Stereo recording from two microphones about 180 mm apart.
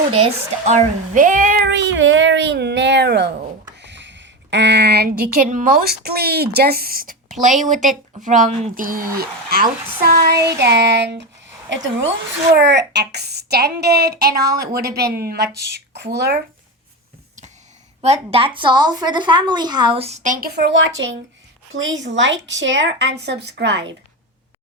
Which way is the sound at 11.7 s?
90° right.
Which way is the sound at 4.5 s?
70° right (ahead or behind).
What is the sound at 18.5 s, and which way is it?
A woman's voice, 25° right (ahead or behind).